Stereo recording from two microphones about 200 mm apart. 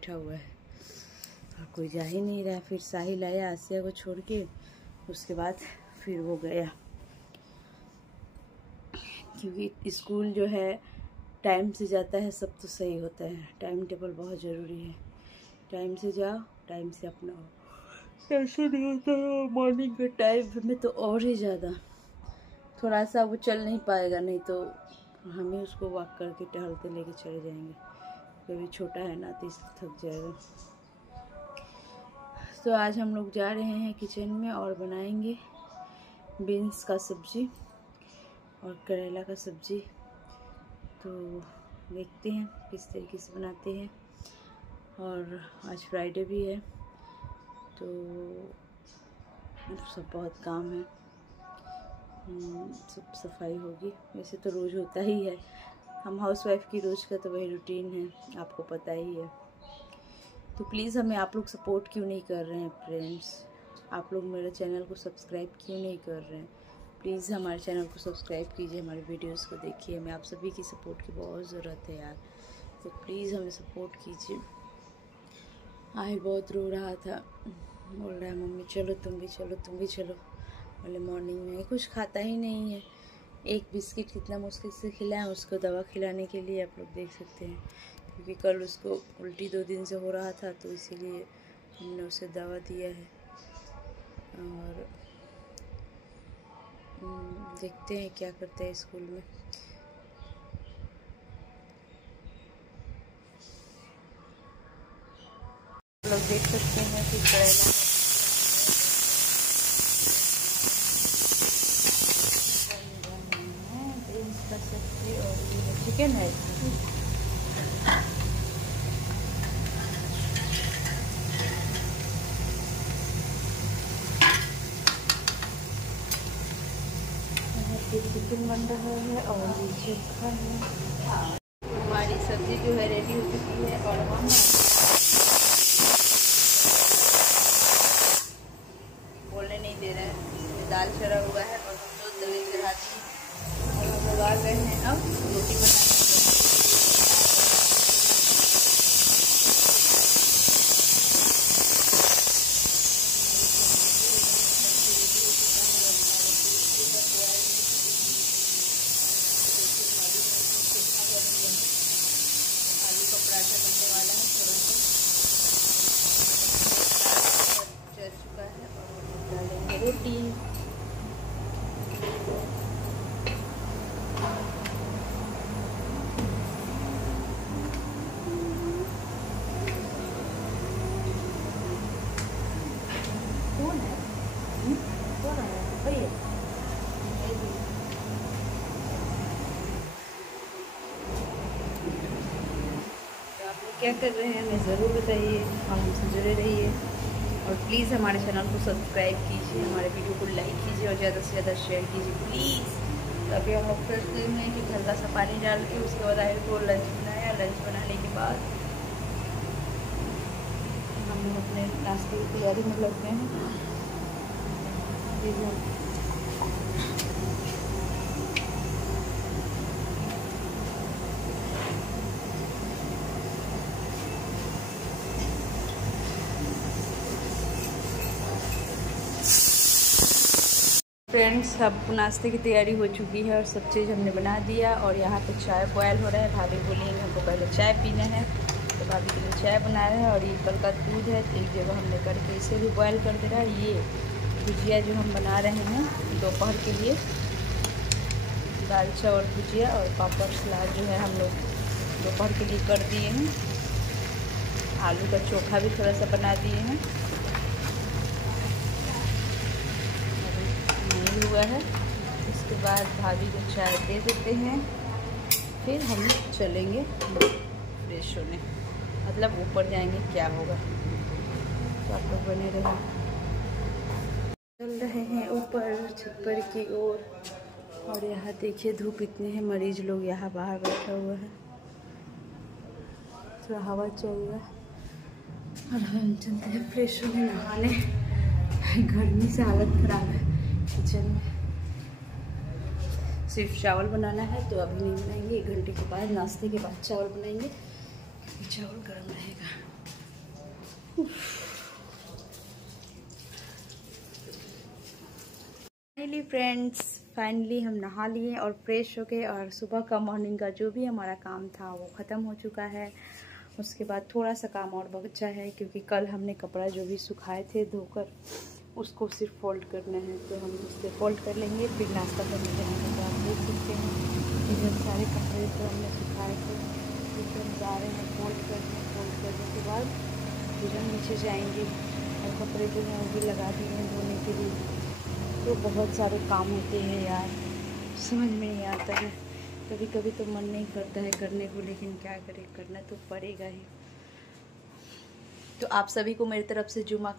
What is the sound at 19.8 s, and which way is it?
A woman's voice, 10° right (ahead or behind).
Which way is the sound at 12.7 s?
15° right (ahead or behind).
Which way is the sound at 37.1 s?
10° right (ahead or behind).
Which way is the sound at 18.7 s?
Centre (ahead or behind).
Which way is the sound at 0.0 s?
20° right (ahead or behind).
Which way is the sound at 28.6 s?
15° right (ahead or behind).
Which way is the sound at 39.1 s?
10° right (ahead or behind).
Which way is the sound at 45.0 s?
15° right (ahead or behind).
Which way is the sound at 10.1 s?
10° right (ahead or behind).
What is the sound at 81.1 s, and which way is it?
Speech, 15° right (ahead or behind).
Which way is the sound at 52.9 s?
15° right (ahead or behind).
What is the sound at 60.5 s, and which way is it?
Speech, 15° right (ahead or behind).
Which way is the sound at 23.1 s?
15° right (ahead or behind).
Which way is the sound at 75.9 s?
20° right (ahead or behind).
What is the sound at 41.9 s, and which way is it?
A woman's voice, 10° right (ahead or behind).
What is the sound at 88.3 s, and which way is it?
Speech, 15° right (ahead or behind).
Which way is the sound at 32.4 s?
15° right (ahead or behind).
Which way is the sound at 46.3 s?
15° right (ahead or behind).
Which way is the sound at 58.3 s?
15° right (ahead or behind).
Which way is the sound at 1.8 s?
15° right (ahead or behind).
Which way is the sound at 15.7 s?
15° right (ahead or behind).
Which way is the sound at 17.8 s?
10° right (ahead or behind).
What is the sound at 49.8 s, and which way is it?
Speech, 15° right (ahead or behind).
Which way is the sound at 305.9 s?
10° right (ahead or behind).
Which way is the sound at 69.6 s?
15° right (ahead or behind).